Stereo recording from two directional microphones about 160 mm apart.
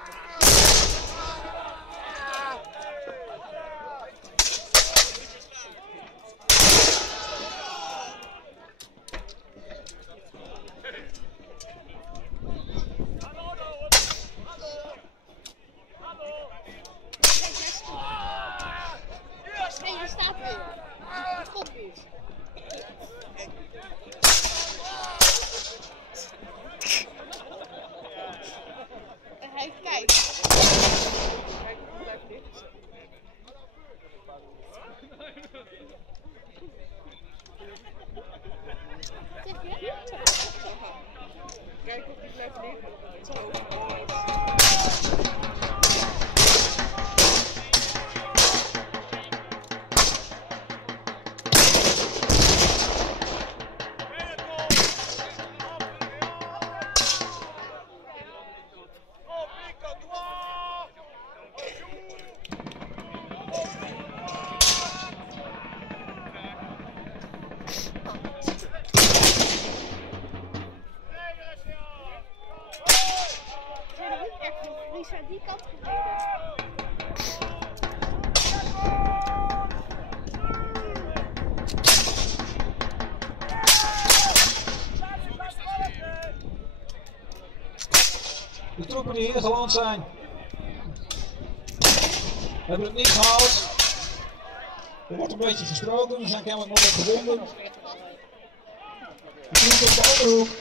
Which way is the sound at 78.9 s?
20° right (ahead or behind).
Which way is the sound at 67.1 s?
Centre (ahead or behind).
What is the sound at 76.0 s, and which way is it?
Chop, 40° right (ahead or behind).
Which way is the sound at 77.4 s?
30° right (ahead or behind).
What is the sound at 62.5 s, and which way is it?
Fireworks, 10° right (ahead or behind).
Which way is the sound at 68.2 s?
5° right (ahead or behind).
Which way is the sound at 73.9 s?
45° right (ahead or behind).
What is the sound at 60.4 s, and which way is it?
Run, 10° right (ahead or behind).